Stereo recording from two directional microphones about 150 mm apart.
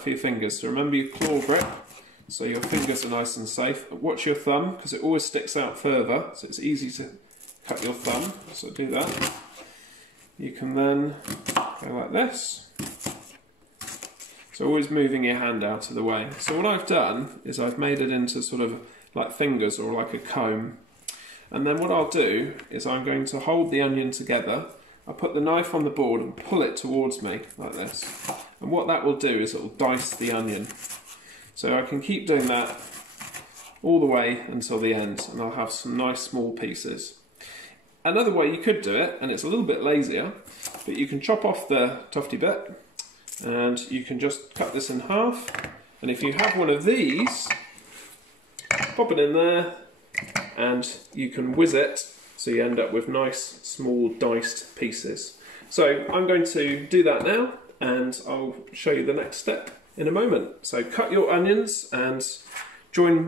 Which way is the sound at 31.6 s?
50° right (ahead or behind).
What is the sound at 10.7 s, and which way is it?
Speech, 50° right (ahead or behind).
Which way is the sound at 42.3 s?
55° right (ahead or behind).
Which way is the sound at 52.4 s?
65° right (ahead or behind).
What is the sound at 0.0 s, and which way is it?
Speech, 45° right (ahead or behind).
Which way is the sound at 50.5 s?
55° right (ahead or behind).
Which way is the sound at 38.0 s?
55° right (ahead or behind).